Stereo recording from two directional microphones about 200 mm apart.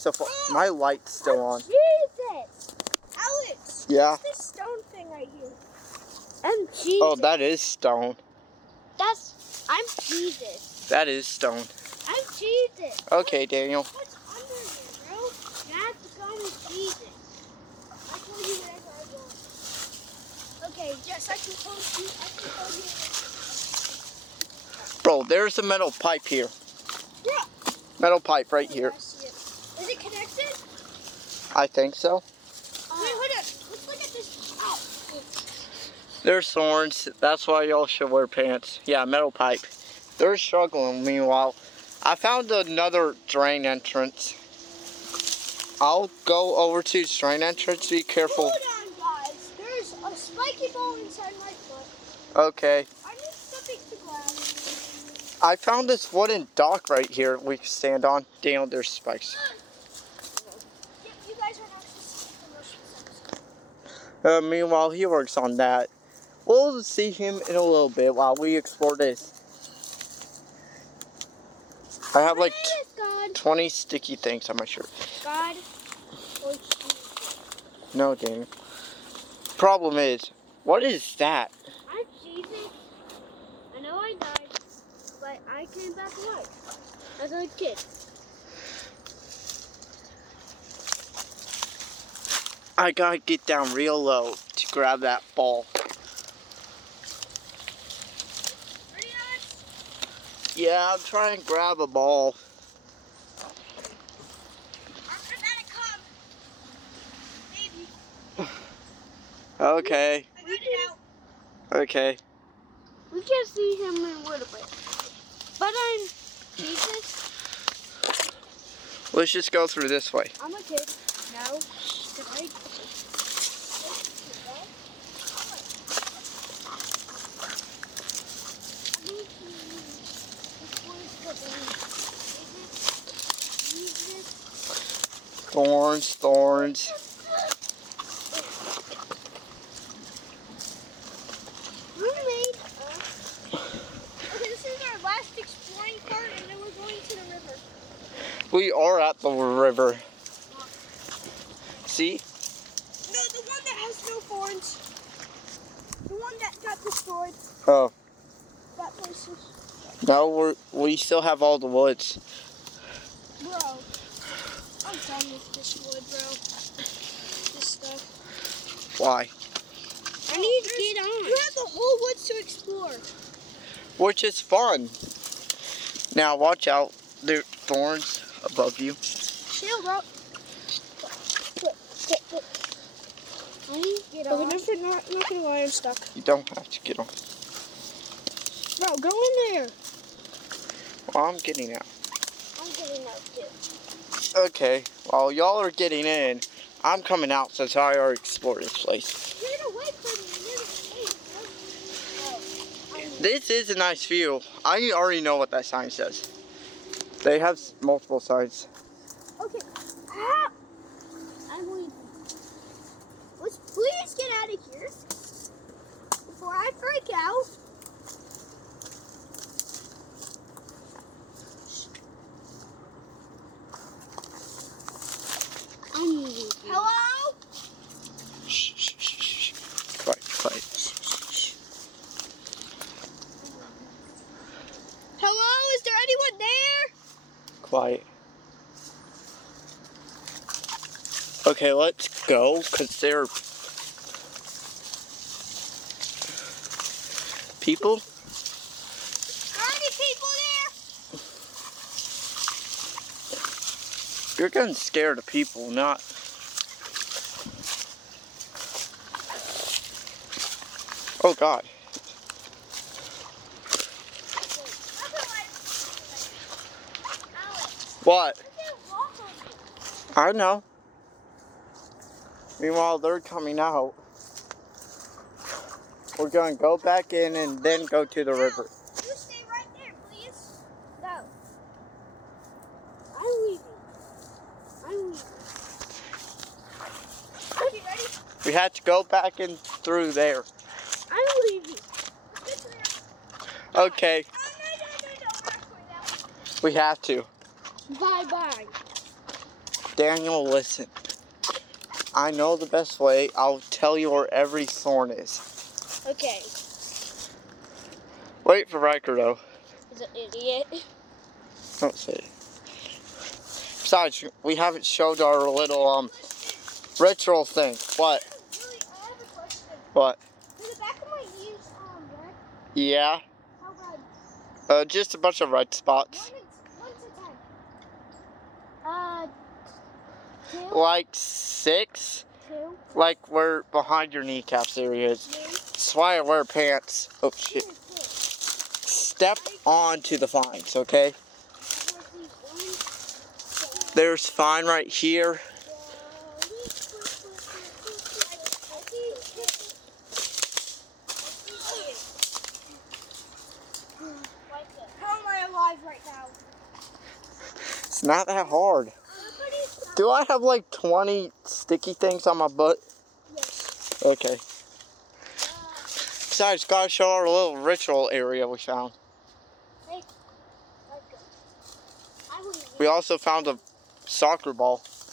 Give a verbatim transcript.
So far, my light's still on. Jesus! Alex! Yeah? What's this stone thing right here? I'm Jesus. Oh, that is stone. That's... I'm Jesus. That is stone. I'm Jesus. Okay, Daniel. What's under here, bro? You have to call me Jesus. I told you whatever I want. Okay, yes, I can call you. I can call you. Bro, there's a metal pipe here. Yeah. Metal pipe right here. Is it connected? I think so. Uh, Wait, hold up. Let's look at this. Oh. There's thorns. That's why y'all should wear pants. Yeah, metal pipe. They're struggling. Meanwhile, I found another drain entrance. I'll go over to the drain entrance. Be careful. Hold on, guys. There's a spiky ball inside my foot. Okay. I'm just stepping to glass. I found this wooden dock right here we can stand on. Daniel, there's spikes. Uh, meanwhile, he works on that. We'll see him in a little bit while we explore this. I have like twenty sticky things on my shirt. God. No, Daniel. Problem is, what is that? I'm Jesus. I know I died, but I came back to life as a kid. I gotta get down real low to grab that ball. Ready, Alex? Yeah, I'm trying to grab a ball. After that it come. Maybe. Okay. I got it out. Okay. We can't see him in a little bit. But I'm Jesus. Let's just go through this way. I'm a kid. No. I... Thorns, thorns. We made uh, okay, this is our last exploring part, and then we're going to the river. We are at the river. See? No, the one that has no thorns. The one that got destroyed. Oh. That place is... No, we're, we still have all the woods. Bro. I'm done with this wood, bro. This stuff. Why? I need to get on. You have the whole woods to explore. Which is fun. Now, watch out. There are thorns above you. Chill, bro. I need to get on. But I'm not, not gonna lie, I'm stuck. You don't have to get on. Bro, go in there. Well, I'm getting out. I'm getting out too. Okay, while y'all are getting in, I'm coming out since I already explored this place. You're gonna wait for me. You're gonna wait. Oh, this is a nice view. I already know what that sign says. They have multiple signs. Okay. Ah! I'm leaving. Let's please get out of here before I freak out. I'm leaving. Hello? Shh, shh, shh, shh. Quiet, quiet. Shh, shh, shh. Hello? Is there anyone there? Quiet. Okay, let's go, because there are people. Are there any people there? You're getting scared of people, not... Oh, God. What? I know. Meanwhile, they're coming out. We're going to go back in and then go to the no, river. You stay right there, please. Go. I'm leaving. I'm leaving. Okay, ready? We have to go back in through there. I'm leaving. Okay. Oh, no, no, no, no. Actually, that was... We have to. Bye-bye. Daniel, listen. I know the best way. I'll tell you where every thorn is. Okay. Wait for Riker, though. He's an idiot. Don't say it. Besides, we haven't showed our little um ritual thing. What? Really, I have a question. What? In the back of my ears, um, red? Yeah. How red? Uh, just a bunch of red spots. One to ten. Uh... Two? Like six. Two? Like where behind your kneecaps area is. Two? That's why I wear pants. Oh shit. Two, two. Step onto the vines, okay? There's vine right here. How am I alive right now? It's not that hard. Do I have like twenty sticky things on my butt? Yes. Okay. Besides, gotta show our little ritual area we found. Hey, we also found a soccer ball.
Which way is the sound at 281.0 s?
Centre (ahead or behind).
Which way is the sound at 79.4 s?
15° left (ahead or behind).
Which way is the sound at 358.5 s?
20° right (ahead or behind).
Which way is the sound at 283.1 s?
25° left (ahead or behind).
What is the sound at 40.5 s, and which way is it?
Speech, 25° right (ahead or behind).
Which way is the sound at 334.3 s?
35° left (ahead or behind).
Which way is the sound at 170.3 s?
40° left (ahead or behind).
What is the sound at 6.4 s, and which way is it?
Speech, 10° left (ahead or behind).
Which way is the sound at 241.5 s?
30° left (ahead or behind).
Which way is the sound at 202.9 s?
5° left (ahead or behind).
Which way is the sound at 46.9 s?
25° left (ahead or behind).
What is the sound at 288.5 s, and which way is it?
Speech, 5° left (ahead or behind).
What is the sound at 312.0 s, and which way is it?
Speech, 25° left (ahead or behind).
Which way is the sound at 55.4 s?
10° left (ahead or behind).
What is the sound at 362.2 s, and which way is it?
Speech, 15° right (ahead or behind).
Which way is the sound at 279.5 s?
5° right (ahead or behind).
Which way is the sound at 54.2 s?
20° left (ahead or behind).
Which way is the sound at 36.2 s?
15° left (ahead or behind).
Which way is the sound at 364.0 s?
30° left (ahead or behind).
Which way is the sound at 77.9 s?
20° left (ahead or behind).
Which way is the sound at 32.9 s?
55° left (ahead or behind).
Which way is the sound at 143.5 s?
30° left (ahead or behind).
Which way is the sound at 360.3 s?
35° right (ahead or behind).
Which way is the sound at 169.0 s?
25° left (ahead or behind).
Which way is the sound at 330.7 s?
10° left (ahead or behind).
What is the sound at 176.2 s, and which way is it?
Speech, 25° left (ahead or behind).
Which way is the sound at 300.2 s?
25° left (ahead or behind).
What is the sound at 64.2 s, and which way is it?
Speech, centre (ahead or behind).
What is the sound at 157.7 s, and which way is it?
Speech, 15° left (ahead or behind).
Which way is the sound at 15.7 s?
25° right (ahead or behind).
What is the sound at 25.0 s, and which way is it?
Speech, 5° right (ahead or behind).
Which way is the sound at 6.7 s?
30° left (ahead or behind).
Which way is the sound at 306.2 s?
60° left (ahead or behind).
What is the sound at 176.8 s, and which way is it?
Speech, 5° right (ahead or behind).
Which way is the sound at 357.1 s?
5° left (ahead or behind).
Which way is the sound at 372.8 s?
10° left (ahead or behind).